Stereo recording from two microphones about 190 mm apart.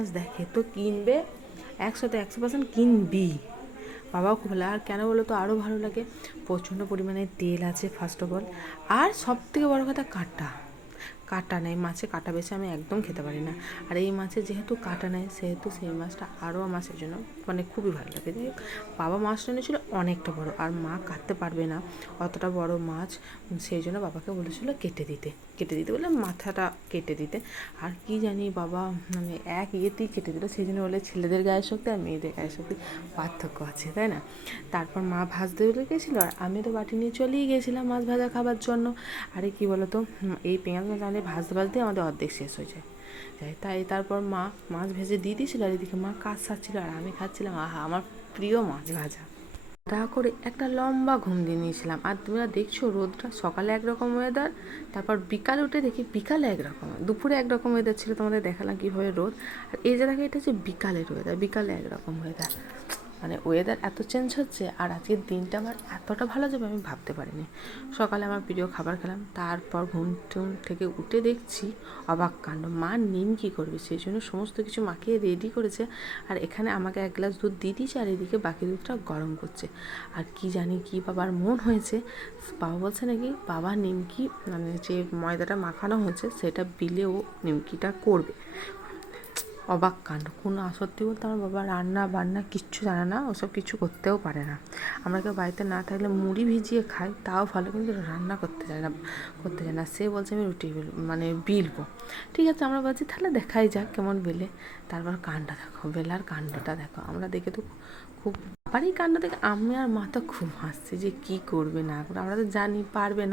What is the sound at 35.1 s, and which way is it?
A woman's voice, 15° right (ahead or behind).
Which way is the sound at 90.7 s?
10° left (ahead or behind).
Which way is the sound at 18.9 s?
Centre (ahead or behind).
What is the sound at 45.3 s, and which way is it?
A woman's voice, 5° right (ahead or behind).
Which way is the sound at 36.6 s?
Centre (ahead or behind).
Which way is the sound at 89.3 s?
Centre (ahead or behind).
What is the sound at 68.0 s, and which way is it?
Speech, 5° left (ahead or behind).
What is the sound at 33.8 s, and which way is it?
A woman's voice, 10° right (ahead or behind).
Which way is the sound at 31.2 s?
25° right (ahead or behind).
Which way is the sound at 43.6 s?
5° right (ahead or behind).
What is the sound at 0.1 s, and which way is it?
A woman's voice, 5° right (ahead or behind).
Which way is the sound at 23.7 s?
5° left (ahead or behind).